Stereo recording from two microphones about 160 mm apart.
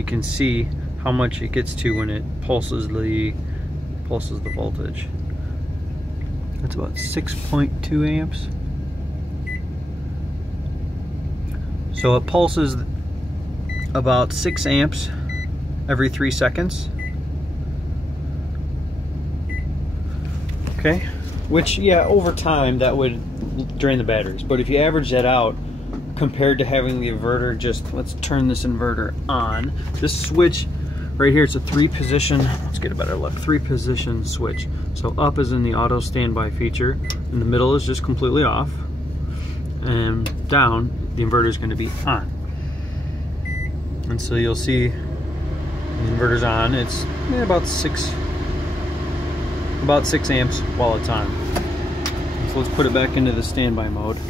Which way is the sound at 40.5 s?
25° left (ahead or behind).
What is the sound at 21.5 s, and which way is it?
Speech, 40° left (ahead or behind).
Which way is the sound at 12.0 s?
5° right (ahead or behind).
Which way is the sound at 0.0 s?
10° right (ahead or behind).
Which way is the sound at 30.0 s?
30° left (ahead or behind).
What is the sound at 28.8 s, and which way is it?
Speech, 15° left (ahead or behind).